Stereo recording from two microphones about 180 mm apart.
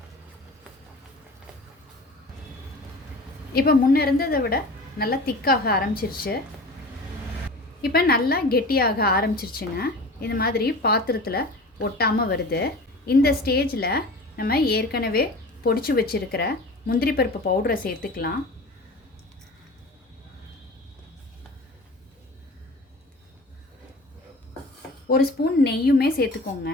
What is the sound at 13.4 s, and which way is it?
A woman's voice, 60° left (ahead or behind).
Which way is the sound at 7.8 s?
55° left (ahead or behind).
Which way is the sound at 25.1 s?
60° left (ahead or behind).